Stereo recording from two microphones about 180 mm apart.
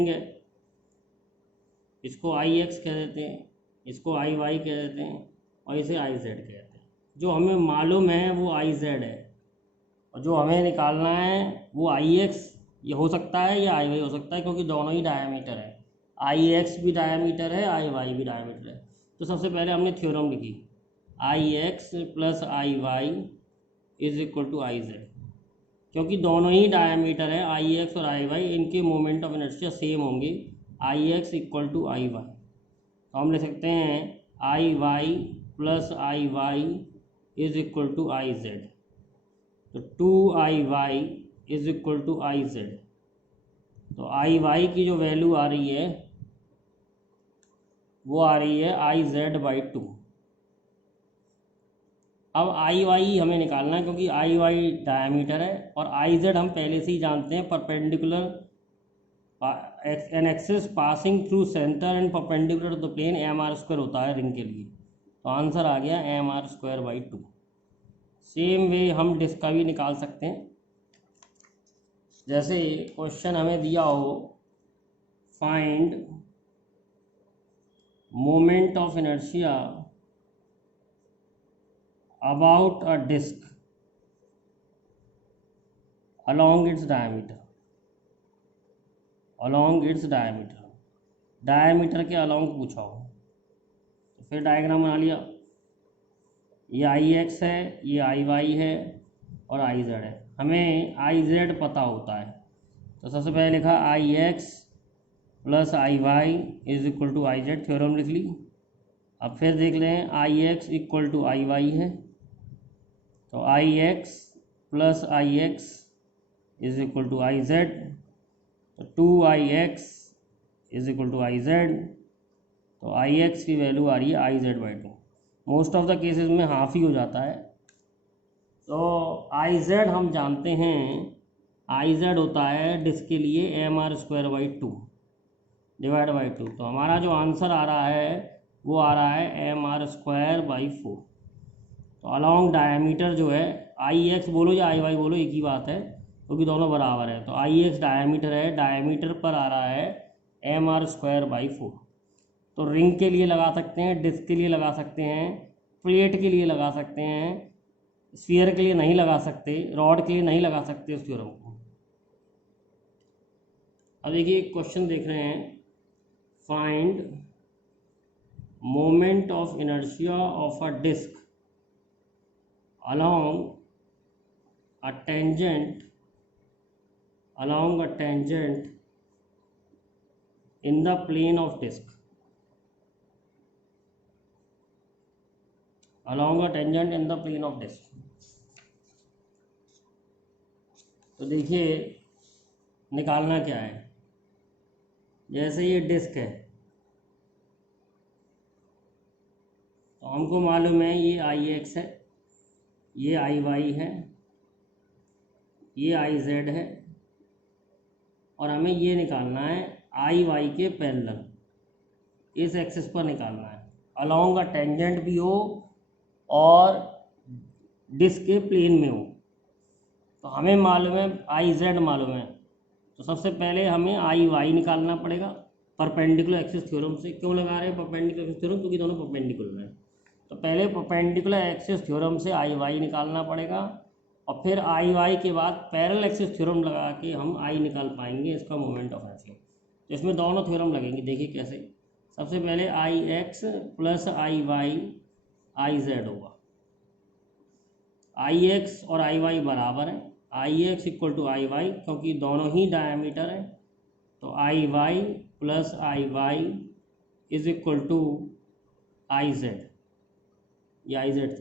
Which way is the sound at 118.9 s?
65° right (ahead or behind).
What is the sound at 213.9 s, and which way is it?
A man's voice, 35° right (ahead or behind).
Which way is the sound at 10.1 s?
20° right (ahead or behind).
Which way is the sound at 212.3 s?
55° right (ahead or behind).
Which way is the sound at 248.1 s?
50° right (ahead or behind).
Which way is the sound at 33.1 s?
40° right (ahead or behind).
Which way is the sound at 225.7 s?
45° right (ahead or behind).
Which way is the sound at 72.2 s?
20° right (ahead or behind).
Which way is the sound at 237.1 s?
55° right (ahead or behind).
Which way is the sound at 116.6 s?
65° right (ahead or behind).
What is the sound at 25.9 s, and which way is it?
A man's voice, 40° right (ahead or behind).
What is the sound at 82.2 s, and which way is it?
Speech, 65° right (ahead or behind).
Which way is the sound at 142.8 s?
45° right (ahead or behind).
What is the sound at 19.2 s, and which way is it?
Speech, 40° right (ahead or behind).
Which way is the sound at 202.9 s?
55° right (ahead or behind).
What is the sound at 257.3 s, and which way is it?
A man's voice, 50° right (ahead or behind).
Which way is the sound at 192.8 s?
25° right (ahead or behind).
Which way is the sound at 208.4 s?
55° right (ahead or behind).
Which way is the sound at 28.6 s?
40° right (ahead or behind).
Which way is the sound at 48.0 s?
30° right (ahead or behind).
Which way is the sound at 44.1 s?
35° right (ahead or behind).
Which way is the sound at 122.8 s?
60° right (ahead or behind).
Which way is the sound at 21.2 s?
35° right (ahead or behind).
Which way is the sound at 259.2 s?
50° right (ahead or behind).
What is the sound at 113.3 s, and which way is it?
Speech, 60° right (ahead or behind).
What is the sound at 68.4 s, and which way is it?
A man's voice, 35° right (ahead or behind).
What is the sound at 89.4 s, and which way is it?
Speech, 65° right (ahead or behind).